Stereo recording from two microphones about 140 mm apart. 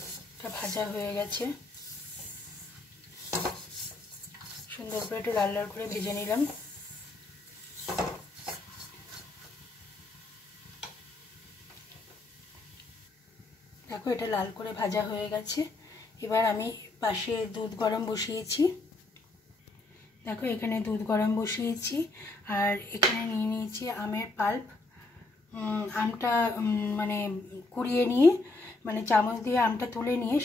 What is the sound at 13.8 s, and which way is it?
A woman's voice, 25° left (ahead or behind).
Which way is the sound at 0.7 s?
15° left (ahead or behind).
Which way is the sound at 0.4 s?
10° left (ahead or behind).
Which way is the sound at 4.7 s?
15° left (ahead or behind).